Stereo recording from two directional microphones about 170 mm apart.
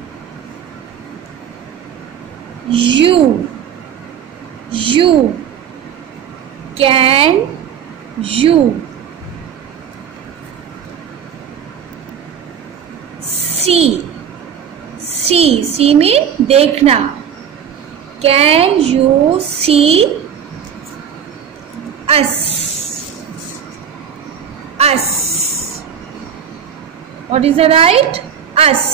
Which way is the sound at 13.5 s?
35° right (ahead or behind).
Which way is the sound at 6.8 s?
35° right (ahead or behind).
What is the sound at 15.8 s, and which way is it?
A woman's voice, 35° right (ahead or behind).